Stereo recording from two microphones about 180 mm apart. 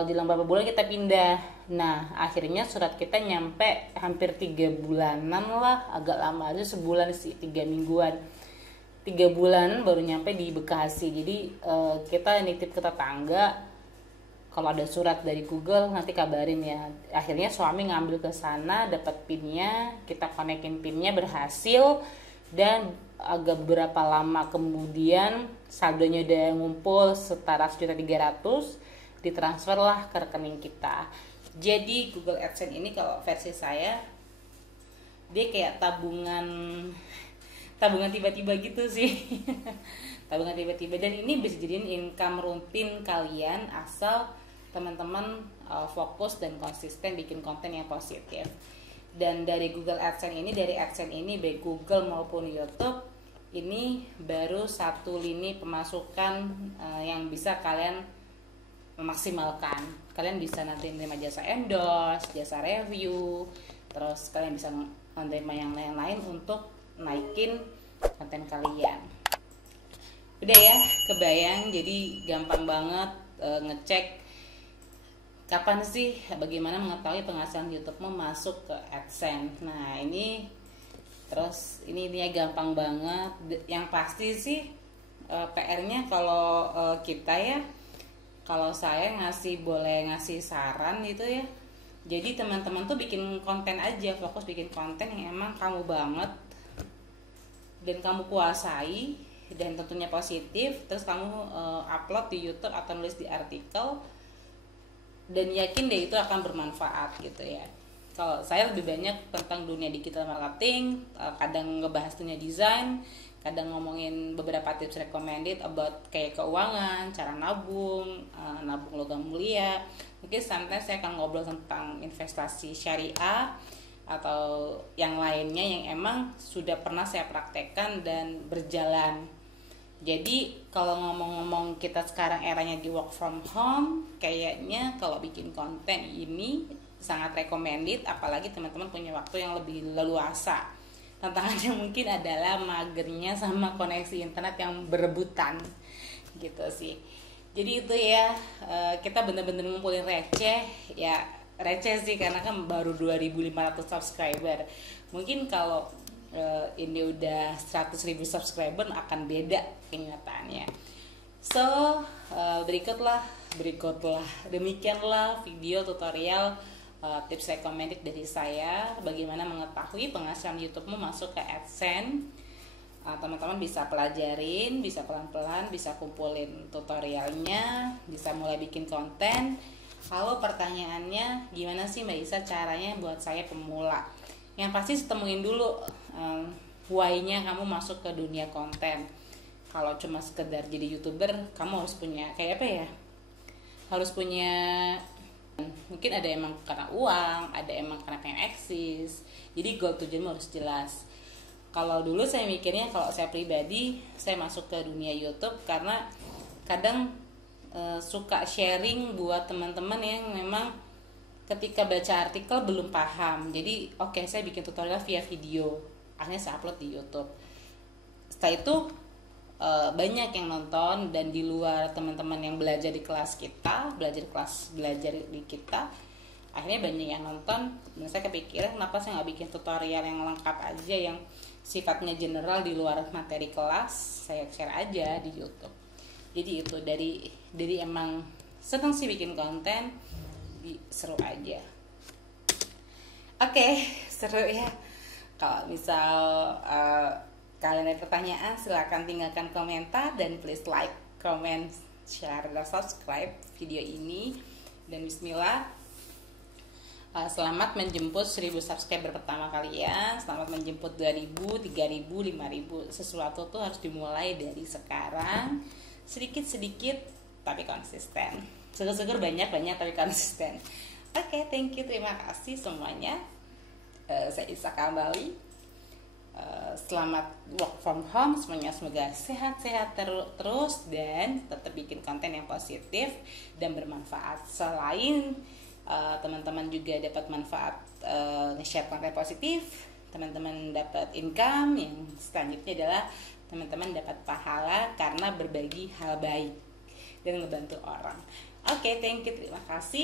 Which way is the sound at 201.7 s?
35° right (ahead or behind).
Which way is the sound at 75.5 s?
40° right (ahead or behind).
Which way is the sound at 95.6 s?
35° right (ahead or behind).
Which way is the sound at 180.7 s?
35° right (ahead or behind).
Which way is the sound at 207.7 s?
35° right (ahead or behind).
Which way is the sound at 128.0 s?
30° right (ahead or behind).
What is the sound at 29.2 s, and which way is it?
A woman's voice, 35° right (ahead or behind).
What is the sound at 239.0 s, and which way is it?
A woman's voice, 35° right (ahead or behind).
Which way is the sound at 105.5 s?
40° right (ahead or behind).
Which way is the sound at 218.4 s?
35° right (ahead or behind).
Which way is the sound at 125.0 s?
35° right (ahead or behind).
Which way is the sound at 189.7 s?
35° right (ahead or behind).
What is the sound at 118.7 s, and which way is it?
Speech, 30° right (ahead or behind).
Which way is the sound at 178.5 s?
30° right (ahead or behind).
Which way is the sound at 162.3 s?
35° right (ahead or behind).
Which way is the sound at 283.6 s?
35° right (ahead or behind).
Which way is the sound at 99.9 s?
40° right (ahead or behind).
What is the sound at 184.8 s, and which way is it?
A woman's voice, 30° right (ahead or behind).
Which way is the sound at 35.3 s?
35° right (ahead or behind).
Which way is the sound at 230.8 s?
35° right (ahead or behind).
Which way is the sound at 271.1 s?
35° right (ahead or behind).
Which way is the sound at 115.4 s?
30° right (ahead or behind).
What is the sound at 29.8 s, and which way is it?
A woman's voice, 15° right (ahead or behind).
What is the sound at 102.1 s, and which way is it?
A woman's voice, 35° right (ahead or behind).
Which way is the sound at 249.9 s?
35° right (ahead or behind).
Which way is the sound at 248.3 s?
35° right (ahead or behind).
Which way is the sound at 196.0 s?
30° right (ahead or behind).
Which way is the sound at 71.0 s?
35° right (ahead or behind).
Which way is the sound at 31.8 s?
40° right (ahead or behind).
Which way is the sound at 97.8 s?
40° right (ahead or behind).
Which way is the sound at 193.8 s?
30° right (ahead or behind).